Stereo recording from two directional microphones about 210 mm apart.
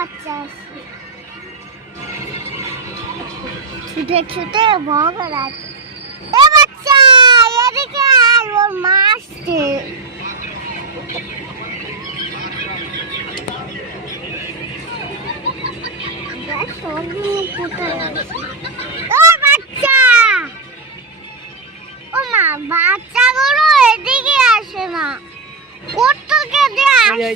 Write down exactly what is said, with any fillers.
ছুটে ছুটে ভগর আছে। এ বাচ্চা এদিকে আয়, ওর মা আসছে। বাচ্চা ও মা, বাচ্চাগুলো এদিকে আসে না, কোথা থেকে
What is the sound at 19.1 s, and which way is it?
Children playing, 10° right (ahead or behind).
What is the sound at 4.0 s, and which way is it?
Speech, 25° right (ahead or behind).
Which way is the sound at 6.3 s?
20° right (ahead or behind).